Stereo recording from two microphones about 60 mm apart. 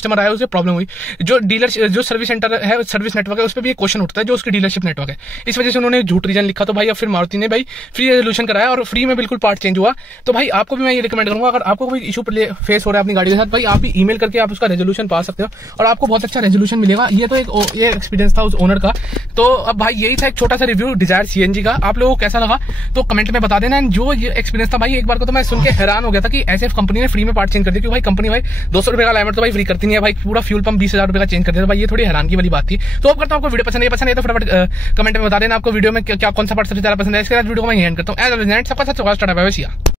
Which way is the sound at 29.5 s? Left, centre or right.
Centre.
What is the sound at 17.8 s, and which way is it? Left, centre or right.
Speech, right.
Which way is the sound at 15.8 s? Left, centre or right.
Right.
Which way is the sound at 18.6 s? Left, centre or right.
Right.